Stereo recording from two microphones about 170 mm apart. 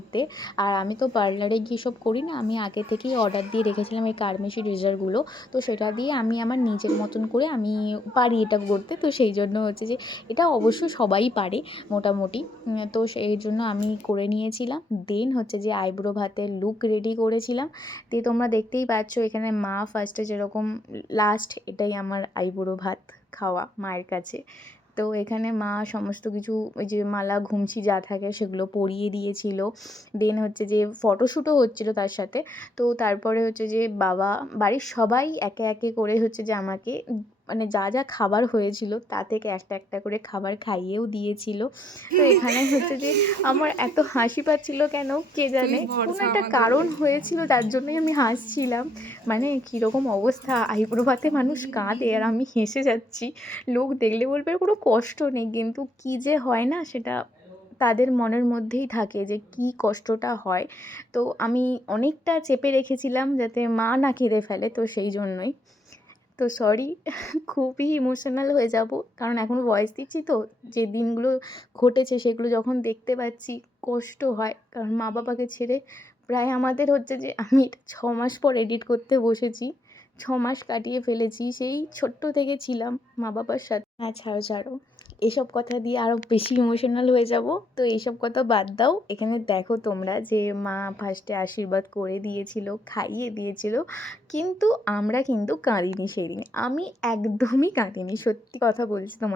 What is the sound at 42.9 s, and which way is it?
A woman's voice, 10° left (ahead or behind).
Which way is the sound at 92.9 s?
25° left (ahead or behind).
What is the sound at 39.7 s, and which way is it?
Speech, 15° left (ahead or behind).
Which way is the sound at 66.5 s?
20° left (ahead or behind).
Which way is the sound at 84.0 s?
35° left (ahead or behind).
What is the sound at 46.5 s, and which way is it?
A woman's voice, 15° left (ahead or behind).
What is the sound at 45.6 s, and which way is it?
A woman's voice, 65° right (ahead or behind).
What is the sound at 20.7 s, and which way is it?
A woman's voice, 20° left (ahead or behind).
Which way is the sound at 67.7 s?
15° left (ahead or behind).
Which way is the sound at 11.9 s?
25° left (ahead or behind).